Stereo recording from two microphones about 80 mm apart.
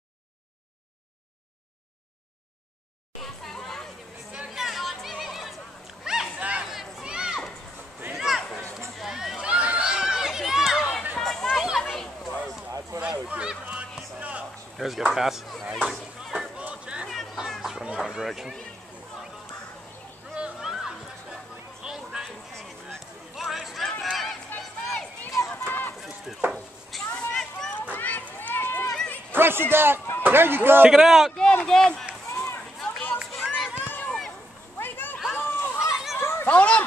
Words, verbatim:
There's a good pass. Nice. It's running the wrong direction. Pressure that. There you go. Kick it out. Again, again. Hold him.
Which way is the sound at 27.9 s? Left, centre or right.
Left.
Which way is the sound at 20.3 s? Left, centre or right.
Centre.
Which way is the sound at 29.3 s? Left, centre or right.
Right.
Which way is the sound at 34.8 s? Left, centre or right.
Left.